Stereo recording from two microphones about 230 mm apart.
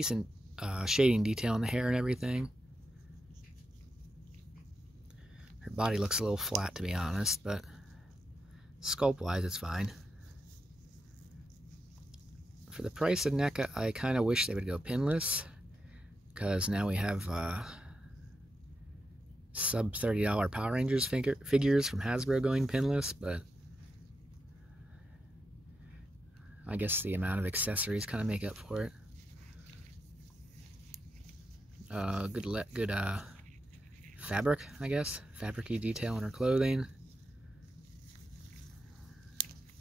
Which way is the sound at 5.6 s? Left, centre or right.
Centre.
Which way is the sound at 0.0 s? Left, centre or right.
Centre.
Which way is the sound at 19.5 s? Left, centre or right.
Centre.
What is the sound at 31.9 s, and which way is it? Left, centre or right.
Speech, centre.